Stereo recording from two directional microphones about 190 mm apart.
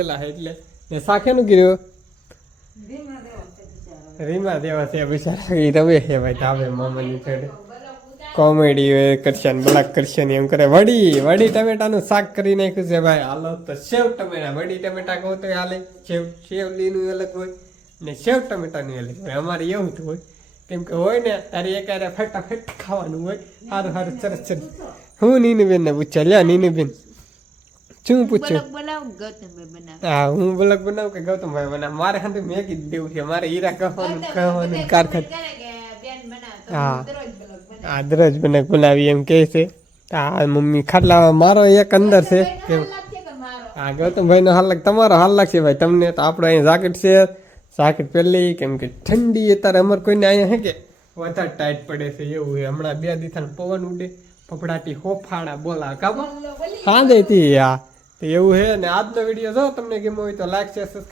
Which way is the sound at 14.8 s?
5° right (ahead or behind).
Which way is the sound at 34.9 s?
20° right (ahead or behind).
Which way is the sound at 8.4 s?
20° left (ahead or behind).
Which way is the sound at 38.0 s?
15° left (ahead or behind).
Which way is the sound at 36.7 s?
10° left (ahead or behind).